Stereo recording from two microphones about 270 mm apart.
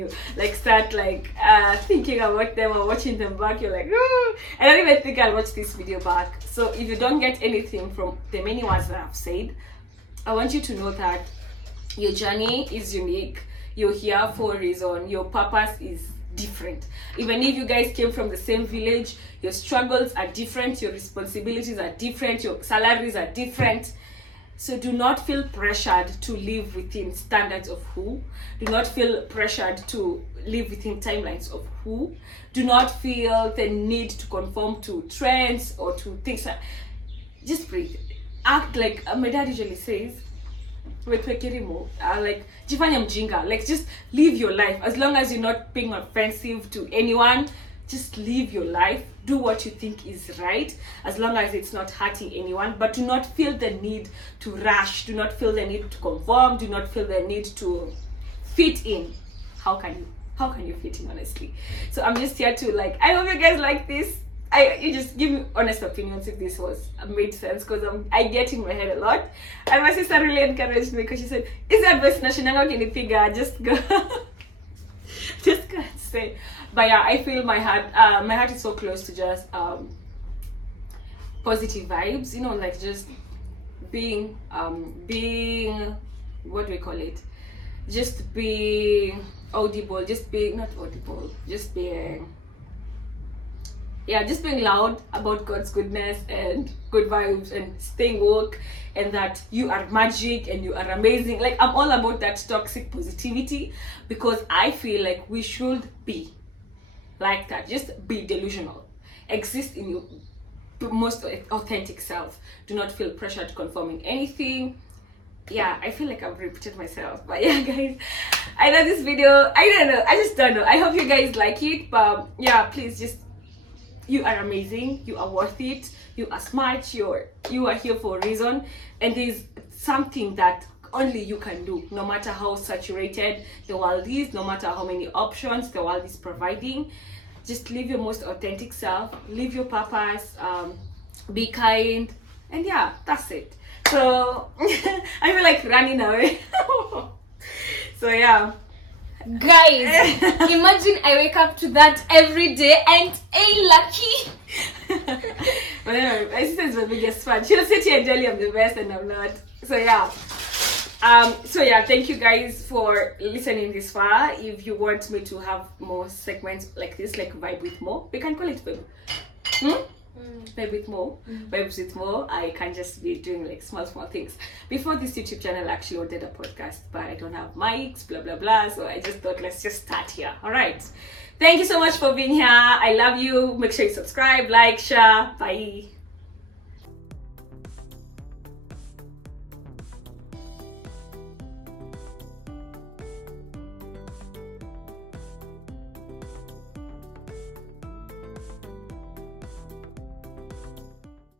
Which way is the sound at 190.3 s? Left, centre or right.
Centre.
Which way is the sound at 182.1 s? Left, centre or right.
Centre.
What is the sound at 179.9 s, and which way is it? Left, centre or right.
A woman's voice, centre.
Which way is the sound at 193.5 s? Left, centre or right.
Centre.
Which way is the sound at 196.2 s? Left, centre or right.
Centre.